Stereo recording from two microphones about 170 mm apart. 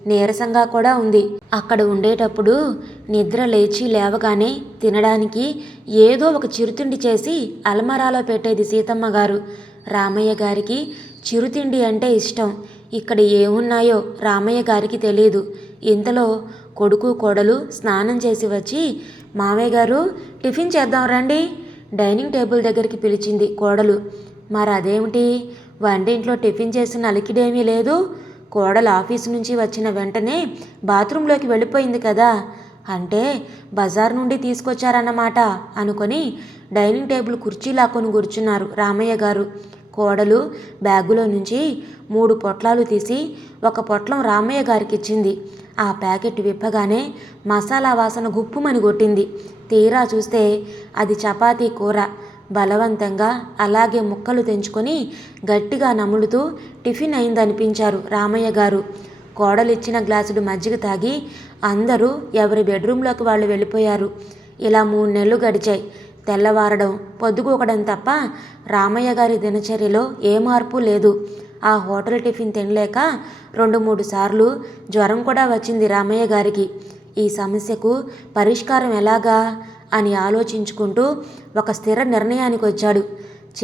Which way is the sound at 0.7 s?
25° right (ahead or behind).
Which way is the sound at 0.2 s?
Centre (ahead or behind).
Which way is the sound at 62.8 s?
Centre (ahead or behind).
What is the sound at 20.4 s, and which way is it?
A woman's voice, centre (ahead or behind).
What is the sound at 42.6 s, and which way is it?
A woman's voice, 5° left (ahead or behind).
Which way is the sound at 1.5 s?
5° left (ahead or behind).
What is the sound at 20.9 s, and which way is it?
A woman's voice, 5° left (ahead or behind).